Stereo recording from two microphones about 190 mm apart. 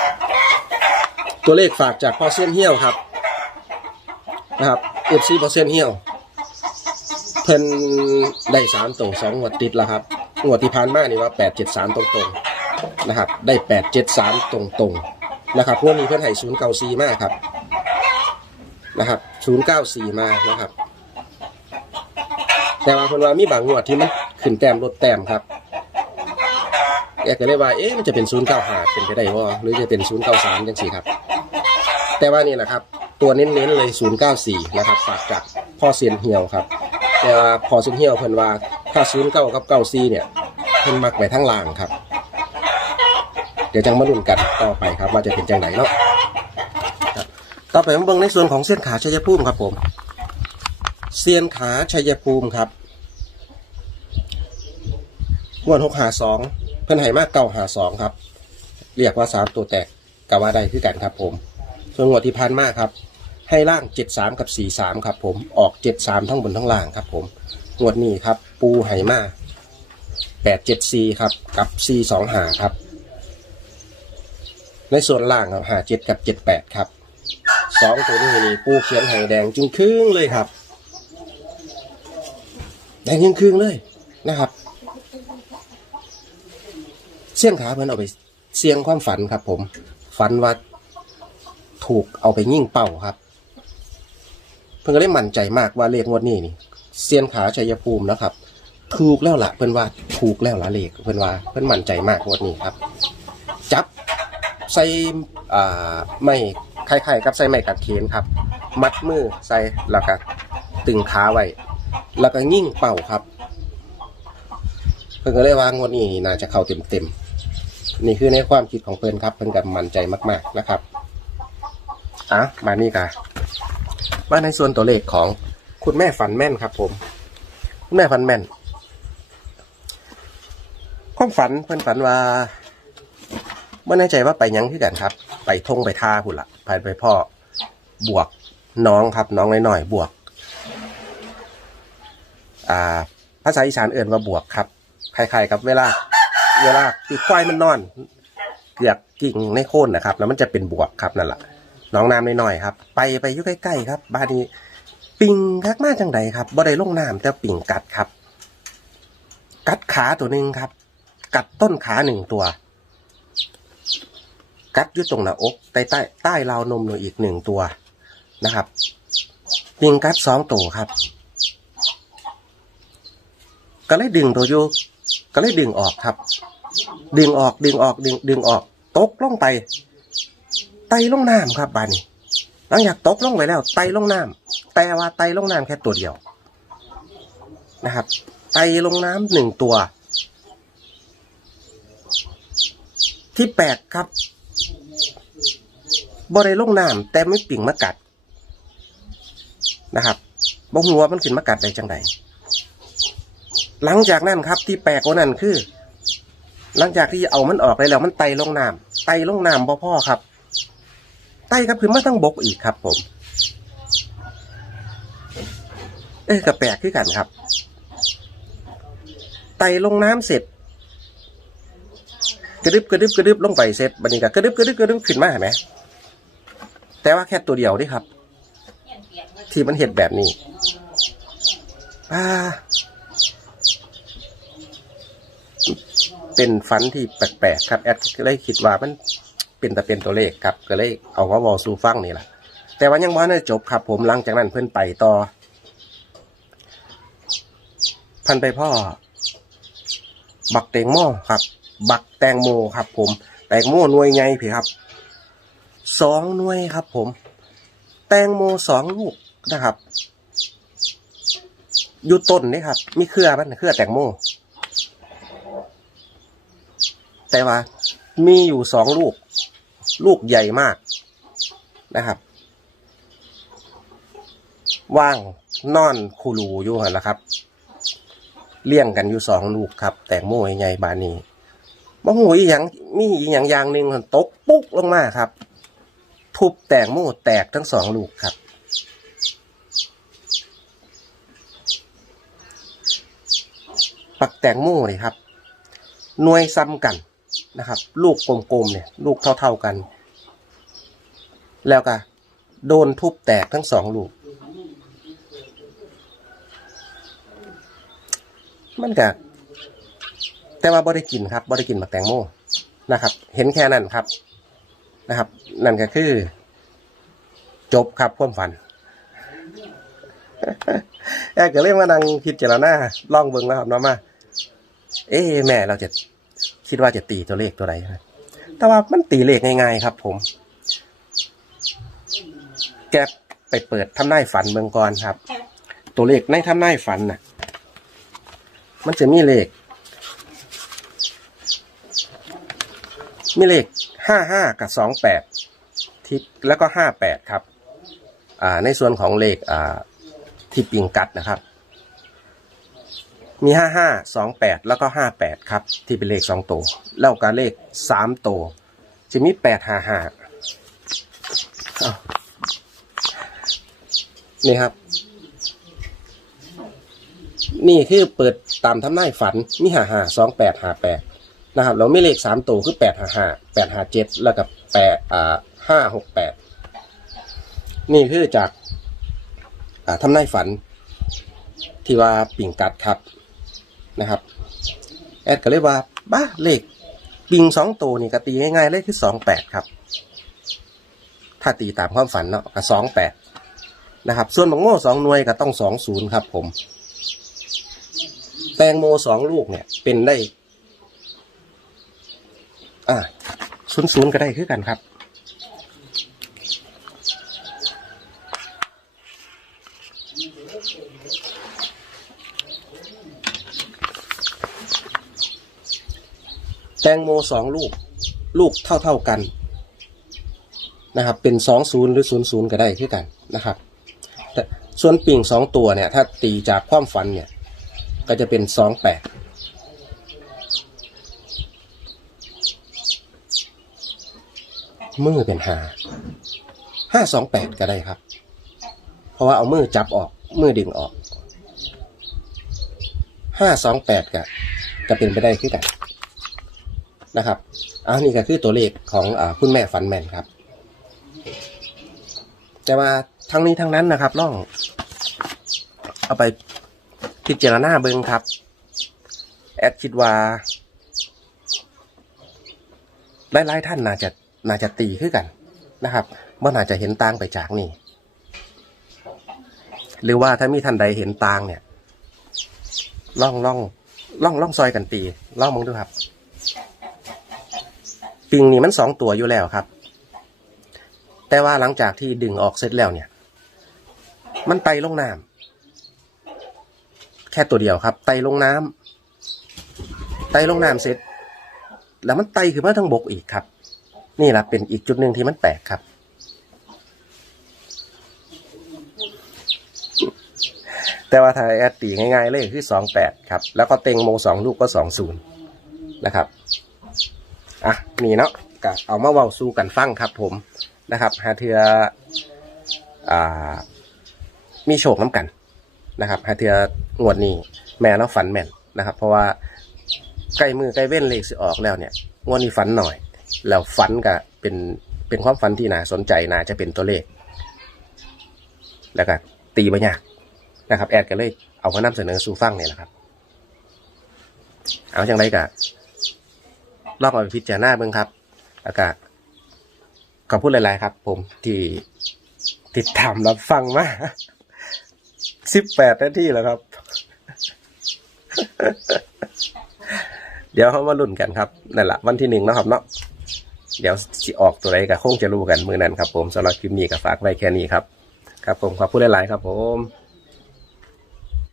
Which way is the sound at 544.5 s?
15° right (ahead or behind).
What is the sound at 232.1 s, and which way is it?
Speech, 15° right (ahead or behind).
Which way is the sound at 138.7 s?
15° right (ahead or behind).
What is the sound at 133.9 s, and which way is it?
Speech, 20° right (ahead or behind).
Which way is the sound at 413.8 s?
5° left (ahead or behind).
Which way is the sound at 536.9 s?
10° right (ahead or behind).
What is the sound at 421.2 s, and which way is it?
Speech, 20° right (ahead or behind).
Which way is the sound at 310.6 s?
15° right (ahead or behind).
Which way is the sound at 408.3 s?
15° right (ahead or behind).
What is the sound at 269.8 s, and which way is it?
Speech, 15° right (ahead or behind).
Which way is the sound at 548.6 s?
10° right (ahead or behind).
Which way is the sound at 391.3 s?
15° right (ahead or behind).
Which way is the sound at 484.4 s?
15° right (ahead or behind).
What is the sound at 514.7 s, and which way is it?
Speech, 10° right (ahead or behind).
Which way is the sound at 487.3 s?
15° right (ahead or behind).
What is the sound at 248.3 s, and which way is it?
Speech, 10° right (ahead or behind).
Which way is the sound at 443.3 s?
20° right (ahead or behind).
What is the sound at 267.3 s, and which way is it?
Speech, 15° right (ahead or behind).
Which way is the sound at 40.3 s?
55° right (ahead or behind).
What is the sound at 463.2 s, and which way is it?
Speech, 10° right (ahead or behind).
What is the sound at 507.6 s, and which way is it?
Speech, 15° right (ahead or behind).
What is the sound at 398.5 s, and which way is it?
Speech, 20° right (ahead or behind).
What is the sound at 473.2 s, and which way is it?
Speech, 15° right (ahead or behind).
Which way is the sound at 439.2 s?
20° right (ahead or behind).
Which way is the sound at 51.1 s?
25° right (ahead or behind).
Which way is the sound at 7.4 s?
25° right (ahead or behind).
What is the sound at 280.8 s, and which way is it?
Speech, 20° right (ahead or behind).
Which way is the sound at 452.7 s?
20° right (ahead or behind).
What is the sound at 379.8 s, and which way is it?
Speech, 20° right (ahead or behind).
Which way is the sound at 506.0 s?
15° right (ahead or behind).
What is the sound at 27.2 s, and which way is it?
Speech, 25° right (ahead or behind).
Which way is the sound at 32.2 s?
25° right (ahead or behind).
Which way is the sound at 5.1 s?
25° right (ahead or behind).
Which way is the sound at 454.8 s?
25° right (ahead or behind).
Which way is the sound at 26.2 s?
55° right (ahead or behind).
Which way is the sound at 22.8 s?
25° right (ahead or behind).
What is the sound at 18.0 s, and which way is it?
Chicken, 55° right (ahead or behind).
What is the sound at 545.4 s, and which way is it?
Bird, 15° right (ahead or behind).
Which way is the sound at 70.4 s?
25° right (ahead or behind).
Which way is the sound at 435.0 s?
25° right (ahead or behind).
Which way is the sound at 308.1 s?
15° right (ahead or behind).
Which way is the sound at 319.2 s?
15° right (ahead or behind).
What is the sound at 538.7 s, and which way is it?
Speech, 10° right (ahead or behind).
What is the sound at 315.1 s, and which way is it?
Speech, 15° right (ahead or behind).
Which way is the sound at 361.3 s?
Centre (ahead or behind).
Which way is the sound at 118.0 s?
25° right (ahead or behind).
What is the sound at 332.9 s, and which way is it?
Speech, 10° right (ahead or behind).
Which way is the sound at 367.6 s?
20° right (ahead or behind).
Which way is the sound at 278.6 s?
15° right (ahead or behind).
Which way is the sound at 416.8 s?
25° right (ahead or behind).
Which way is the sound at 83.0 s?
25° right (ahead or behind).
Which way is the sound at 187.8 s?
15° right (ahead or behind).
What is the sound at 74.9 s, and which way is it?
Speech, 25° right (ahead or behind).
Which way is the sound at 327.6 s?
15° right (ahead or behind).